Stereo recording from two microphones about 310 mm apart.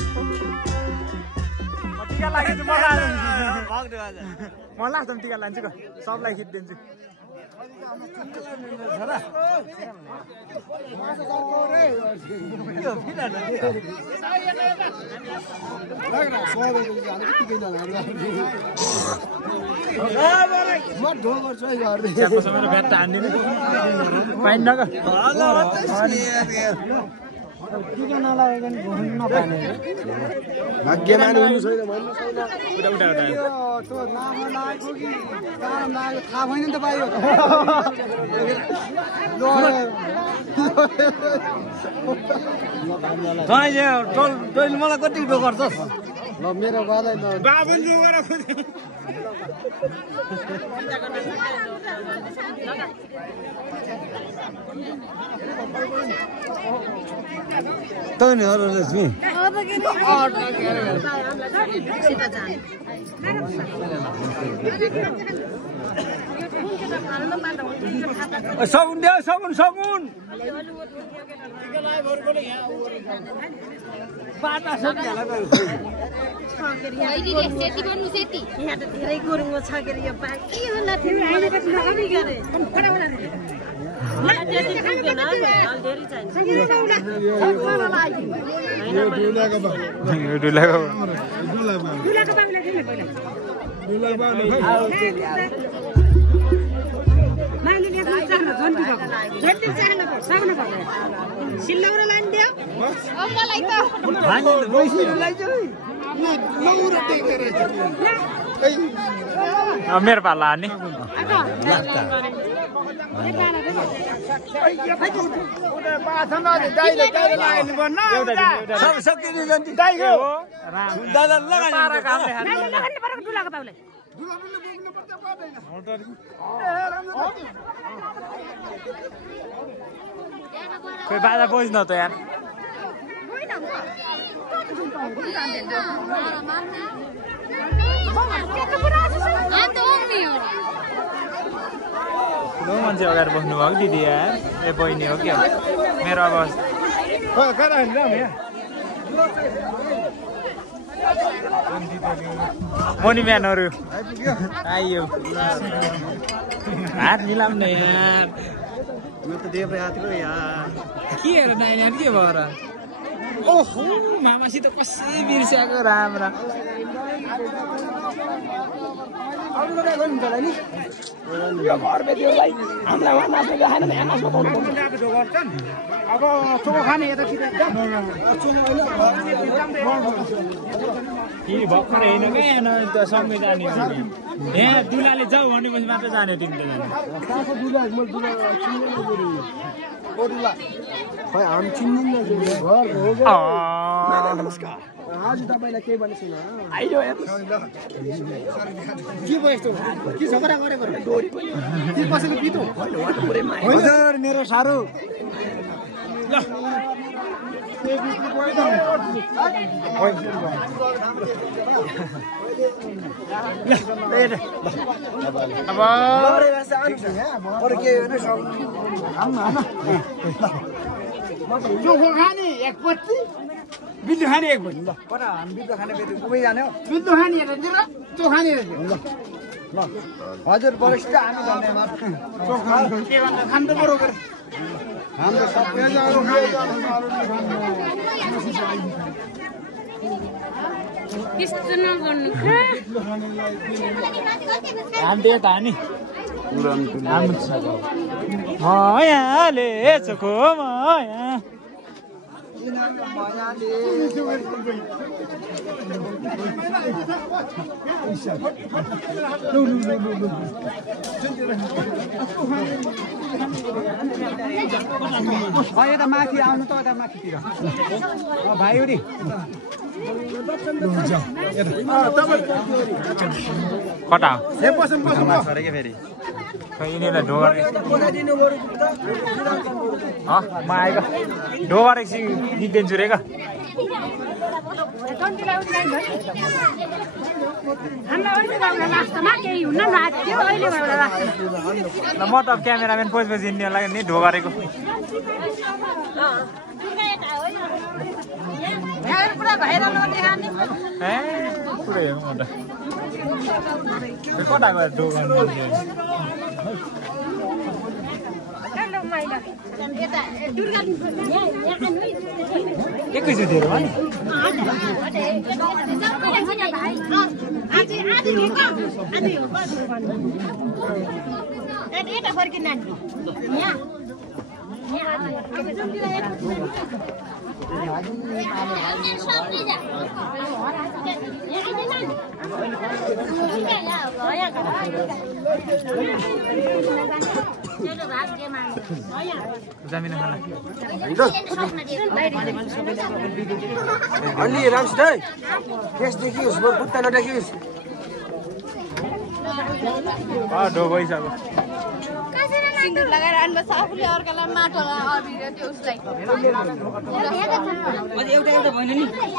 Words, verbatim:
टिका लागिन्छ म लास्टमा टिका लान्छु सबलाई खिच दिन्छु भाग्यमान हुनु छैन भन्नु छैन उडा उडा उडा त्यो नाम लागेको कि काम लाग्यो थाहा भएन नि त पाइयो थाहा यहाँ टोल टोल मलाई कति डो गर्छस् ल मेरो बालाई न बाबु लुगेर खोज्यो तैँले हर लक्ष्मी सगुन दे सगुन सगुन बाटा सकिहाल्ला गयो सेती बन्नु सेती यहाँ त धेरै गुरुङ छ के रे यो बा के होला फेरि अहिले त नगरी गरे फटाफट ला त्यति पुग्दैन हाल धेरै चाहिन्छ सबैमा लागि यो डुलाको बा यो डुलाको डुलाको डुलाको बाबुले दिने पहिला डुलाको बाबुले माइले ल्याएको चाहन झन्डी भएको झन्डी चाहन सक्न पर्छ सिल्लौरा लाइन दियो अब मलाई त भान्ने रोइसी लाइछ नि लौरा टेकेर छ मेरो पाला नि लाग्छ सब सकिने जन्ती दाइको दादा लगानी पारा कामले हात लगानी परको डुलाको बाबुले डुला डुला बोक्नु पर्छ पर्दैन मोटर कोही बाजा बोज्न त यार ठुलो मान्छे अगाडि बस्नु भएको दिदी यार ए बहिनी हो क्या मेरो अवस्था मनी म्यानहरू आइयो हात मिलाउने यार यो त देब्रे हात हो यार के हेर नानी के भएर ओहो मामासित कसै बिर्स्याएको राम्रा अरु त गर्नु पर्ला नि यो घर बेदियोलाई हामीलाई वहाँ नाच्नु गएन नि नाच्नु पाउनु पर्छ गर्छन् अब चोको खाने यता कि चोको हैन भर्खर हैन के हैन त सँगै जाने यहाँ दुलाले जाऊ भनेपछि मात्र जाने तिमी त काको दुला म दुला चिन्दैन गरे ओ दुला खै हामी चिन्दैन घर हो नमस्कार आज तपाईलाई के भने सुन आइयो के भयो यस्तो के झगडा गरेको डोरी पनि के कसैको बितो हजुर मेरो सारो ल अब चोखो खाने एक पत्ती बिल्लु खाने एक पत्ती ल पर हामी बिल्लु खाने बेति दुवै जाने हो बिल्लु खाने हेरेर र चोखा खाने हेरेर ल ल हजुर वरिष्ठ हामी धन्यवाद चोखा के भन्दा खान त बरोबर हाम्रो सबै जानु त्यस्तो नगर्नु हामीले त हानी मायाले चोखो माया यता माथि आउनु त यता माथितिर भाइहरु कटा हे पसन पसन सरे के फेरि खै यिनीलाई ढोगा पठाइदिनु बरु ह म आएको ढोगा एकछिन निक्दिन्छु रे का म त क्यामेराम्यान पछि पछि हिँड्ने लाग्यो नि ढोगा रेको कता गयो ढोगा एकैचोटि हेरौँ जमिन खाना अलि राम्स दे केस देखियोस् बरु कुत्ता नदेखियोस् आ ढोगै छ सिन्दुर लगाएर आन्बस आफुले अर्कालाई माटो अबिर त्यो उसलाई एउटा एउटा भएन नि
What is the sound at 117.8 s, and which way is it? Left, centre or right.
Speech, centre.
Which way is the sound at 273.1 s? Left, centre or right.
Left.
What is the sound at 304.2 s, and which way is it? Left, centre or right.
Speech, centre.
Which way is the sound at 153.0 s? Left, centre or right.
Centre.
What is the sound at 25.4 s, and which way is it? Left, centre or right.
A man's voice, centre.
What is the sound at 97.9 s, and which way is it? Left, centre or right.
Chatter, right.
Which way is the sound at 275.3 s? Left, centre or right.
Left.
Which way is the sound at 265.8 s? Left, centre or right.
Left.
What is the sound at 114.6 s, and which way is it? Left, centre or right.
Speech, left.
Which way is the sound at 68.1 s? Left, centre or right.
Right.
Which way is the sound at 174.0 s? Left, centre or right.
Left.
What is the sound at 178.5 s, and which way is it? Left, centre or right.
A man's voice, centre.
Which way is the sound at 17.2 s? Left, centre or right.
Right.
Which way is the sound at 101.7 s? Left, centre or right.
Right.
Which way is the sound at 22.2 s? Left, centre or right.
Centre.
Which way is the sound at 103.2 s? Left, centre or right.
Centre.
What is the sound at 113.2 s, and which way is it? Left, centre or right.
Chatter, centre.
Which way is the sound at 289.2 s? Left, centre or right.
Centre.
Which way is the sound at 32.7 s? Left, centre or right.
Right.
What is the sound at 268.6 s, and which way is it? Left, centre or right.
A man's voice, left.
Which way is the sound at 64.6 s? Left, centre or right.
Right.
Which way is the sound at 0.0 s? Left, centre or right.
Right.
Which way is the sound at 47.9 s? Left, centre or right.
Right.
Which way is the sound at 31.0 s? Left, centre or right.
Centre.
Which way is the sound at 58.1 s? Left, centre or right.
Centre.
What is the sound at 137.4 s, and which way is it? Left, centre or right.
Music, left.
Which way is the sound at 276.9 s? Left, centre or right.
Centre.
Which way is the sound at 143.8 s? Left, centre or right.
Centre.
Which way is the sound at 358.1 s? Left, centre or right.
Centre.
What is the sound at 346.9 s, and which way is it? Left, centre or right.
Speech, centre.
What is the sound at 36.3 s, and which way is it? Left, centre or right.
A man's voice, centre.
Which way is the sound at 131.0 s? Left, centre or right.
Left.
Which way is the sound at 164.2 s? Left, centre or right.
Right.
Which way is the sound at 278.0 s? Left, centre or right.
Left.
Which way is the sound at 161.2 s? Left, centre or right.
Centre.